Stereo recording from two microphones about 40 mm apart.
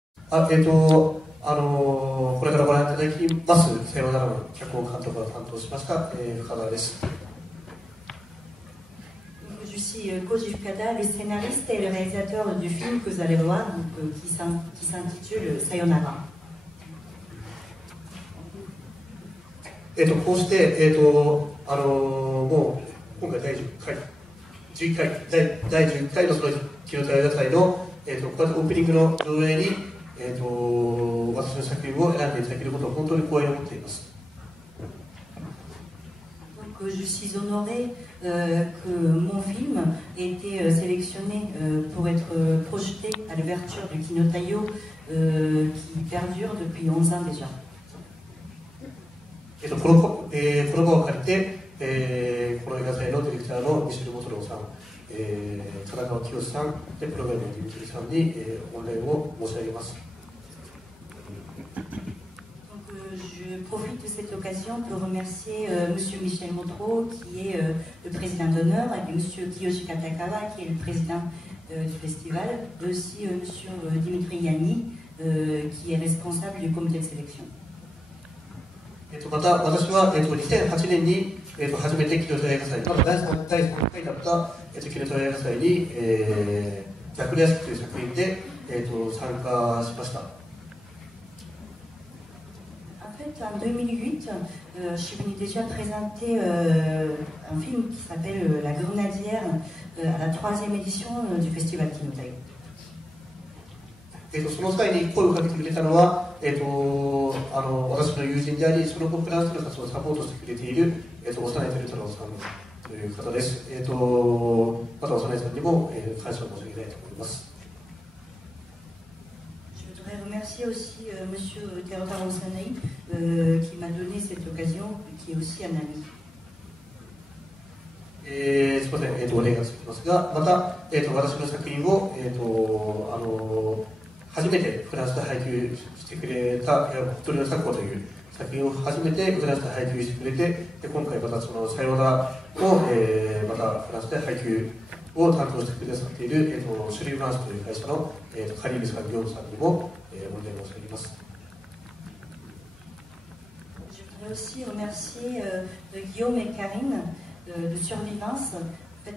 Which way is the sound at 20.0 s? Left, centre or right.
Centre.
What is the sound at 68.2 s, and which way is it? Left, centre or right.
A man's voice, centre.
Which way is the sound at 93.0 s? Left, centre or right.
Centre.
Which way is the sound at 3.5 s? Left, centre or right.
Centre.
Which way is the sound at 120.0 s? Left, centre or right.
Centre.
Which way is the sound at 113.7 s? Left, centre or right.
Centre.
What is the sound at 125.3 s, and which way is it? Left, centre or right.
A man's voice, centre.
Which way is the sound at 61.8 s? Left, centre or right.
Right.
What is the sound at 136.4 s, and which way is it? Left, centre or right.
A man's voice, centre.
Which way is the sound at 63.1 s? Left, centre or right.
Centre.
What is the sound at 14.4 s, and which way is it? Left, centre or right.
Mantra, centre.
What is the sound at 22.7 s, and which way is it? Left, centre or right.
A man's voice, centre.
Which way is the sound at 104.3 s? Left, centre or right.
Centre.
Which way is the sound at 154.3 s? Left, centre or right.
Centre.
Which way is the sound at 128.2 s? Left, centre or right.
Centre.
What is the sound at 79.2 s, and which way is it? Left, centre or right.
A man's voice, centre.